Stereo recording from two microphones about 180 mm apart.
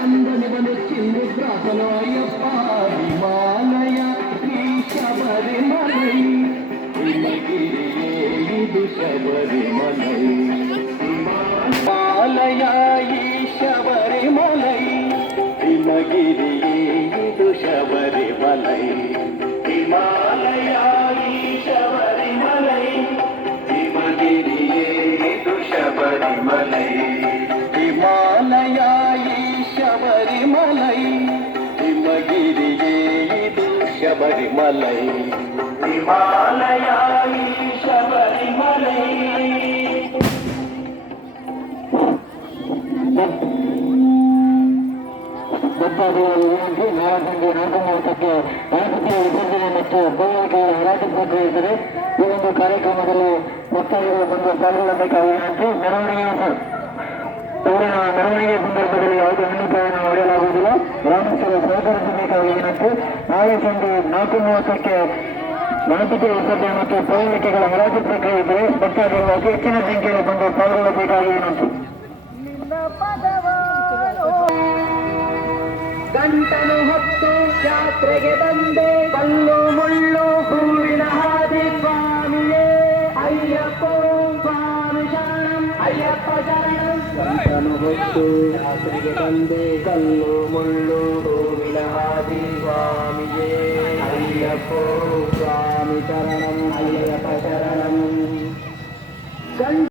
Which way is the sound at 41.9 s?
35° left (ahead or behind).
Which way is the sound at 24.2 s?
30° left (ahead or behind).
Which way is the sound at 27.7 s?
75° right (ahead or behind).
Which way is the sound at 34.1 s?
45° right (ahead or behind).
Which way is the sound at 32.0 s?
70° right (ahead or behind).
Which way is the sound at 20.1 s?
45° left (ahead or behind).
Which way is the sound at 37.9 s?
30° left (ahead or behind).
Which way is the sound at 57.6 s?
5° left (ahead or behind).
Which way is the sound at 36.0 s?
Centre (ahead or behind).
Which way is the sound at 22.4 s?
45° left (ahead or behind).